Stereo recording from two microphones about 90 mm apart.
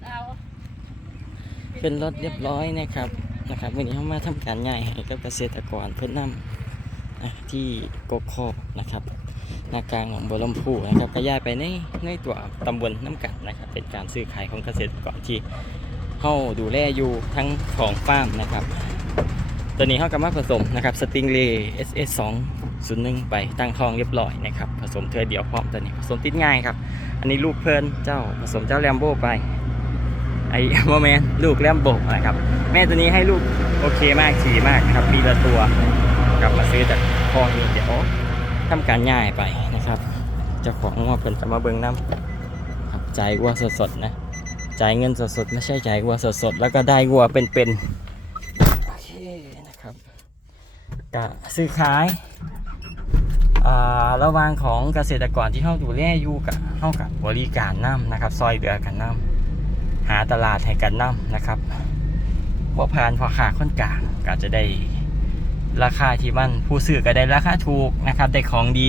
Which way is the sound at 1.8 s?
75° left (ahead or behind).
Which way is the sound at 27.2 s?
25° left (ahead or behind).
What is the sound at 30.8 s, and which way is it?
Speech, 40° left (ahead or behind).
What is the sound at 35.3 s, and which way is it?
Speech, 5° left (ahead or behind).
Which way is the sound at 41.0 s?
85° left.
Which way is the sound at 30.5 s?
25° left (ahead or behind).